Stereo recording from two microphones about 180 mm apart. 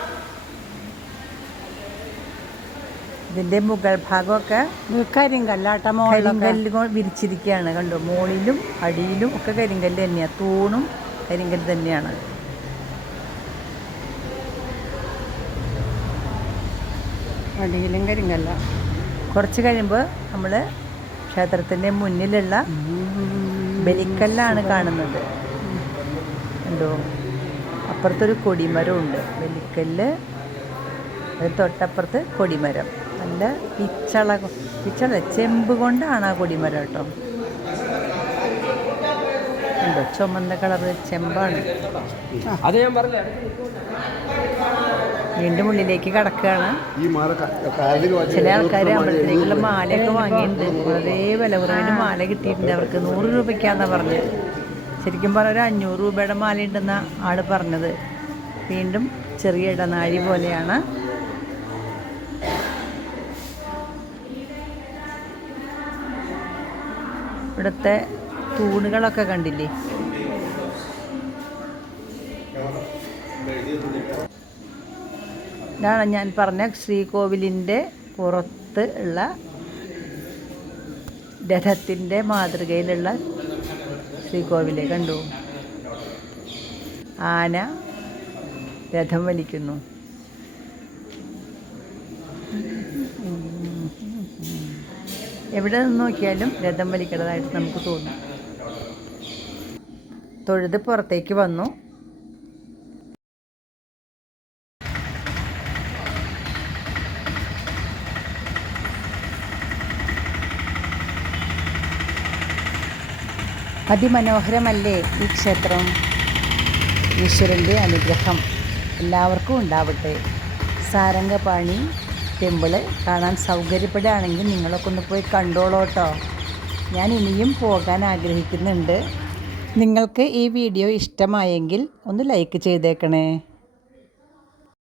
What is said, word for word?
ഇതിൻ്റെ മുകൾ ഭാഗമൊക്കെ കരിങ്കല്ലാട്ട കരിങ്കല്ല് വിരിച്ചിരിക്കുകയാണ്. കണ്ടോ, മുകളിലും അടിയിലും ഒക്കെ കരിങ്കല്ല് തന്നെയാണ്. തൂണും കരിങ്കല്ല് തന്നെയാണ്. അടിയിലും കരിങ്കല്ല. കുറച്ച് കഴിയുമ്പോൾ നമ്മൾ ക്ഷേത്രത്തിൻ്റെ മുന്നിലുള്ള ബലിക്കല്ലാണ് കാണുന്നത്. കണ്ടോ, അപ്പുറത്തൊരു കൊടിമരം ഉണ്ട്. ബലിക്കല്ല്, അത് തൊട്ടപ്പുറത്ത് കൊടിമരം. നല്ല പിച്ചള പിച്ചള ചെമ്പ് കൊണ്ടാണ് ആ കൊടിമരം കേട്ടോ. ഉണ്ടോ, ചുമന്ന കളറ് ചെമ്പാണ്. വീണ്ടും ഉള്ളിലേക്ക് കടക്കുകയാണ്. ചില ആൾക്കാർ അമ്പലത്തിലേക്കുള്ള മാലയൊക്കെ വാങ്ങിയിട്ടുണ്ട്. വളരെ വില കുറവിന് മാല കിട്ടിയിട്ടുണ്ട് അവർക്ക്. നൂറ് രൂപയ്ക്കാന്നാണ് പറഞ്ഞത്. ശരിക്കും പറഞ്ഞാൽ ഒരു അഞ്ഞൂറ് രൂപയുടെ മാല ഉണ്ടെന്ന ആള് പറഞ്ഞത്. വീണ്ടും ചെറിയ ഇടനാഴി പോലെയാണ്. ഇവിടുത്തെ തൂണുകളൊക്കെ കണ്ടില്ലേ? ഇതാണ് ഞാൻ പറഞ്ഞ ശ്രീകോവിലിൻ്റെ പുറത്ത് ഉള്ള രഥത്തിൻ്റെ മാതൃകയിലുള്ള ശ്രീകോവിലെ കണ്ടു. ആന രഥം വലിക്കുന്നു. എവിടെ നിന്ന് നോക്കിയാലും രഥം വലിക്കുന്നതായിട്ട് നമുക്ക് തോന്നും. തൊഴുത് പുറത്തേക്ക് വന്നു. അതിമനോഹരമല്ലേ ഈ ക്ഷേത്രം? ഈശ്വരൻ്റെ അനുഗ്രഹം എല്ലാവർക്കും ഉണ്ടാവട്ടെ. സാരംഗപാണി ടെമ്പിള് കാണാൻ സൗകര്യപ്പെടുകയാണെങ്കിൽ നിങ്ങളൊക്കെ ഒന്ന് പോയി കണ്ടോളൂ കേട്ടോ. ഞാൻ ഇനിയും പോകാൻ ആഗ്രഹിക്കുന്നുണ്ട്. നിങ്ങൾക്ക് ഈ വീഡിയോ ഇഷ്ടമായെങ്കിൽ ഒന്ന് ലൈക്ക് ചെയ്തേക്കണേ.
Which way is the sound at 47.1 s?
30° left (ahead or behind).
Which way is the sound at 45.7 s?
5° right (ahead or behind).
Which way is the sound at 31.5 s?
10° right (ahead or behind).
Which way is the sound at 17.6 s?
15° left (ahead or behind).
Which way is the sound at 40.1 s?
Centre (ahead or behind).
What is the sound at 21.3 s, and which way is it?
Speech, 10° right (ahead or behind).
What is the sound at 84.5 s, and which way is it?
Speech, 10° right (ahead or behind).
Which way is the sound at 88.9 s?
10° right (ahead or behind).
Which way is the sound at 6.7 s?
15° right (ahead or behind).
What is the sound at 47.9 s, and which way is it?
Speech, 5° right (ahead or behind).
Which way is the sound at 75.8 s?
5° right (ahead or behind).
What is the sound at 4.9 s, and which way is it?
Speech, 20° left (ahead or behind).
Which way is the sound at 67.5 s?
5° right (ahead or behind).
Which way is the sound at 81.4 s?
5° right (ahead or behind).